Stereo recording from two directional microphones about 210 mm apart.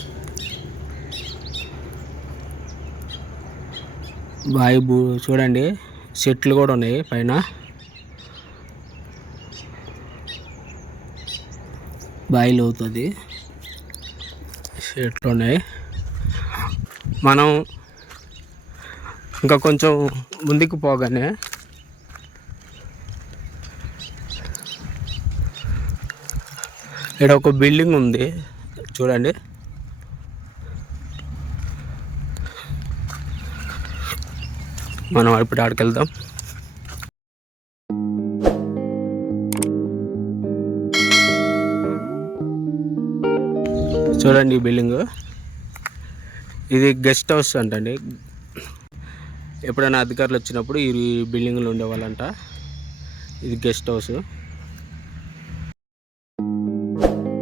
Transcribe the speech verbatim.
బావి చూడండి, చెట్లు కూడా ఉన్నాయి పైన. బావిలో అవుతుంది, చెట్లు ఉన్నాయి. మనం ఇంకా కొంచెం ముందుకు పోగానే ఇక్కడ ఒక బిల్డింగ్ ఉంది చూడండి. మనం ఇప్పుడు ఆడికి వెళ్దాం. చూడండి ఈ బిల్డింగ్, ఇది గెస్ట్ హౌస్ అంటండి. ఎప్పుడైనా అధికారులు వచ్చినప్పుడు ఈ బిల్డింగ్లో ఉండేవాళ్ళంట. ఇది గెస్ట్ హౌస్.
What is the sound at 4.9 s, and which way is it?
Speech, 20° right (ahead or behind).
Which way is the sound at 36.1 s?
10° left (ahead or behind).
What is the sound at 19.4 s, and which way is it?
Speech, 10° left (ahead or behind).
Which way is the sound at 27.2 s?
5° left (ahead or behind).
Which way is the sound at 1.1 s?
30° left (ahead or behind).